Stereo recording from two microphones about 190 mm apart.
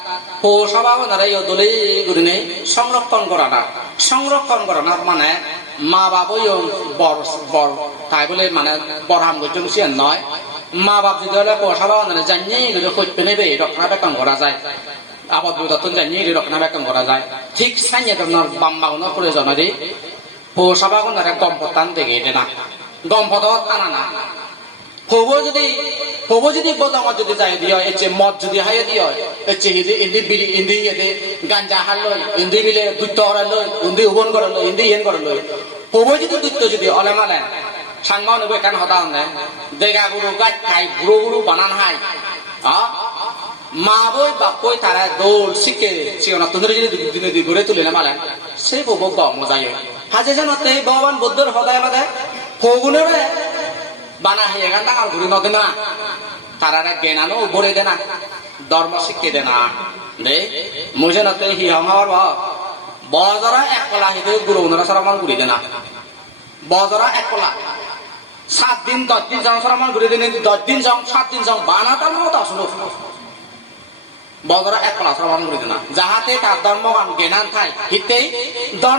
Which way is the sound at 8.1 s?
30° left (ahead or behind).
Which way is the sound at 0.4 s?
30° left (ahead or behind).